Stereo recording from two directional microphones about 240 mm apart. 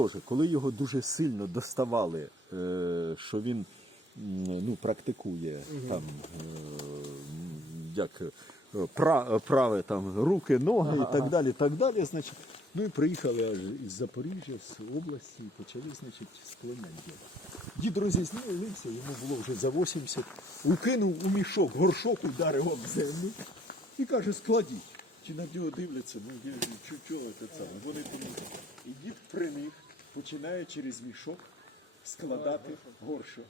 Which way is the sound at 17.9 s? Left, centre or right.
Left.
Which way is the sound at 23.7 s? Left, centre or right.
Left.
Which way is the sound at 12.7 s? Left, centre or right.
Left.